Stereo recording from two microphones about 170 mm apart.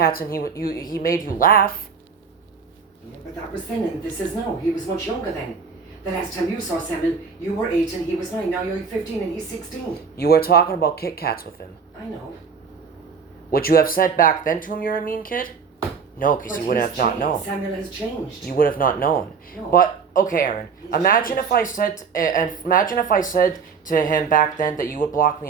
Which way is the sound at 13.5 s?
60° left (ahead or behind).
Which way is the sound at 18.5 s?
55° left (ahead or behind).